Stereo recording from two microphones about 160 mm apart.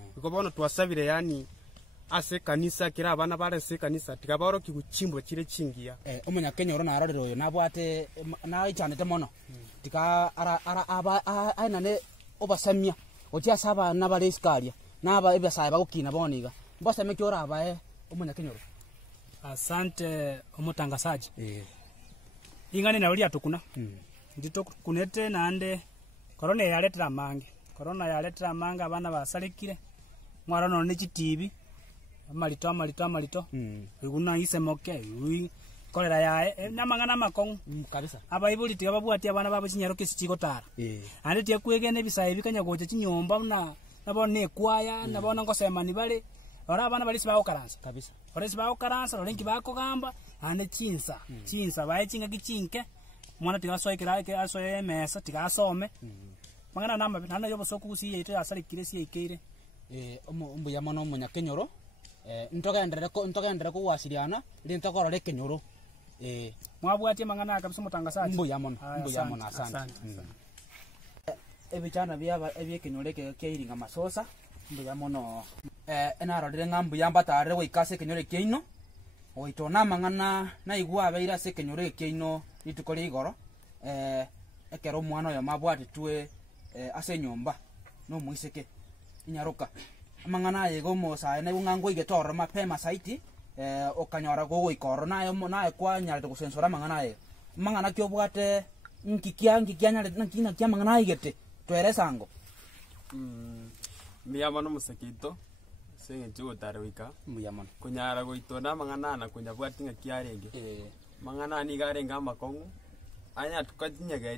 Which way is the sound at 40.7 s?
60° left (ahead or behind).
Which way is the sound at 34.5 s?
20° left (ahead or behind).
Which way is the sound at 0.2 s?
5° left (ahead or behind).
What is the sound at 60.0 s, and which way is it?
Speech, 35° left (ahead or behind).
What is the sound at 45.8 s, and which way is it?
Speech, 20° left (ahead or behind).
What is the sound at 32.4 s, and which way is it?
Speech, 30° left (ahead or behind).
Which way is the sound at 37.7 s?
55° left (ahead or behind).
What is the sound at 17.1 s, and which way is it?
Speech, 5° left (ahead or behind).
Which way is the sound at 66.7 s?
25° left (ahead or behind).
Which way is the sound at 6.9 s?
50° left (ahead or behind).